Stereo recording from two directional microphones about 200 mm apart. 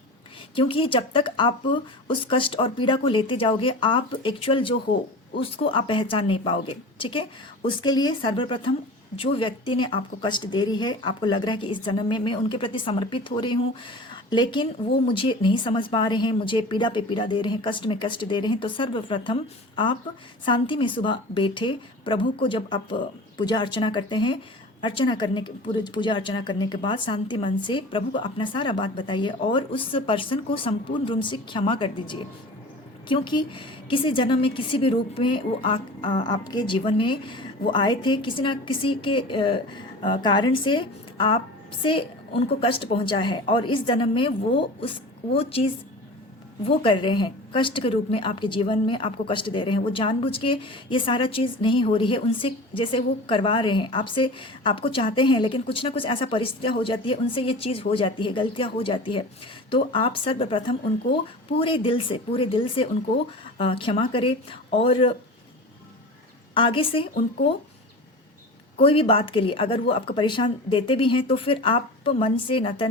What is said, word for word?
क्योंकि जब तक आप उस कष्ट और पीड़ा को लेते जाओगे, आप एक्चुअल जो हो उसको आप पहचान नहीं पाओगे। ठीक है, उसके लिए सर्वप्रथम जो व्यक्ति ने आपको कष्ट दे रही है, आपको लग रहा है कि इस जन्म में मैं उनके प्रति समर्पित हो रही हूँ, लेकिन वो मुझे नहीं समझ पा रहे हैं, मुझे पीड़ा पे पीड़ा दे रहे हैं, कष्ट में कष्ट दे रहे हैं, तो सर्वप्रथम आप शांति में सुबह बैठे प्रभु को जब आप पूजा अर्चना करते हैं, अर्चना करने के पूजा अर्चना करने के बाद शांति मन से प्रभु को अपना सारा बात बताइए और उस पर्सन को संपूर्ण रूप से क्षमा कर दीजिए। क्योंकि किसी जन्म में किसी भी रूप में वो आ, आ, आपके जीवन में वो आए थे, किसी ना किसी के आ, आ, कारण से आपसे उनको कष्ट पहुंचा है और इस जन्म में वो उस वो चीज़ वो कर रहे हैं, कष्ट के रूप में आपके जीवन में आपको कष्ट दे रहे हैं। वो जानबूझ के ये सारा चीज़ नहीं हो रही है उनसे, जैसे वो करवा रहे हैं आपसे, आपको चाहते हैं लेकिन कुछ ना कुछ ऐसा परिस्थितियाँ हो जाती है, उनसे ये चीज़ हो जाती है, गलतियाँ हो जाती है। तो आप सर्वप्रथम उनको पूरे दिल से पूरे दिल से उनको क्षमा करें और आगे से उनको कोई भी बात के लिए अगर वो आपको परेशान देते भी हैं तो फिर आप मन से न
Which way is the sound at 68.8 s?
30° left (ahead or behind).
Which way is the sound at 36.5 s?
25° left (ahead or behind).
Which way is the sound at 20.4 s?
25° left (ahead or behind).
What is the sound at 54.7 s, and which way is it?
A woman's voice, 25° left (ahead or behind).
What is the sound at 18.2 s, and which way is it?
A woman's voice, 25° left (ahead or behind).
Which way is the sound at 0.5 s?
25° left (ahead or behind).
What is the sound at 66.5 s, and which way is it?
A woman's voice, 25° left (ahead or behind).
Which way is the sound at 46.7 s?
25° left (ahead or behind).